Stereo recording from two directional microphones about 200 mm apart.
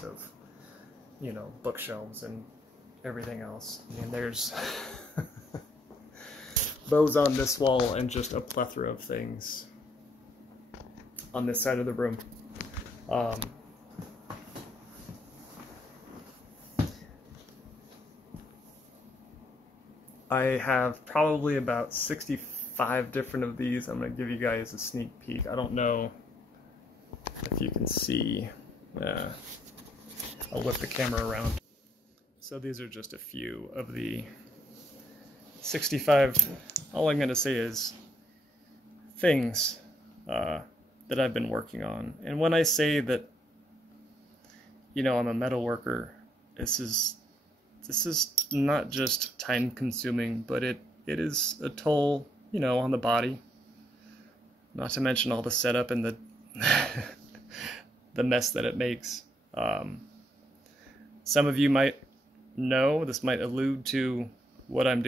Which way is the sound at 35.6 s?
Centre (ahead or behind).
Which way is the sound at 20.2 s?
10° left (ahead or behind).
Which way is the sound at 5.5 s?
20° left (ahead or behind).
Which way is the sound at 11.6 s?
5° left (ahead or behind).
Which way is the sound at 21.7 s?
5° left (ahead or behind).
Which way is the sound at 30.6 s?
Centre (ahead or behind).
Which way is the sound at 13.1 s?
Centre (ahead or behind).